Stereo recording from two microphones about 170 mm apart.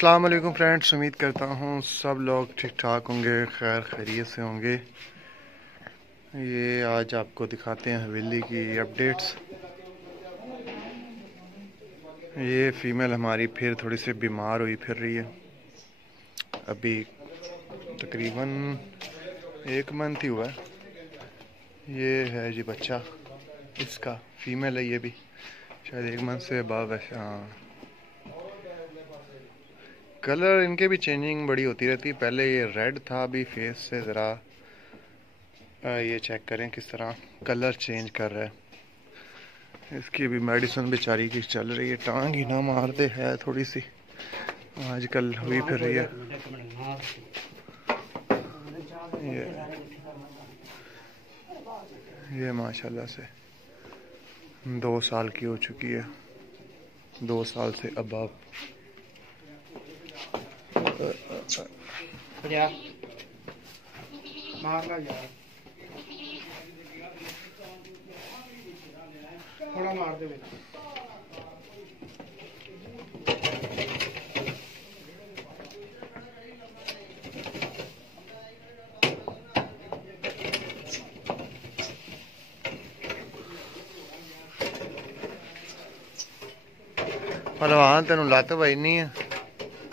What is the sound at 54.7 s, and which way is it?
Speech, 10° right (ahead or behind).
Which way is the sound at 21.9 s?
10° left (ahead or behind).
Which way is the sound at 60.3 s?
35° right (ahead or behind).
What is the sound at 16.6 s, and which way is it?
Speech, 25° right (ahead or behind).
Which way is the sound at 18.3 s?
20° right (ahead or behind).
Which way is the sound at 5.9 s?
20° right (ahead or behind).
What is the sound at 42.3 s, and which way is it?
A man's voice, 40° right (ahead or behind).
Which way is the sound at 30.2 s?
5° left (ahead or behind).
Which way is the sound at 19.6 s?
Centre (ahead or behind).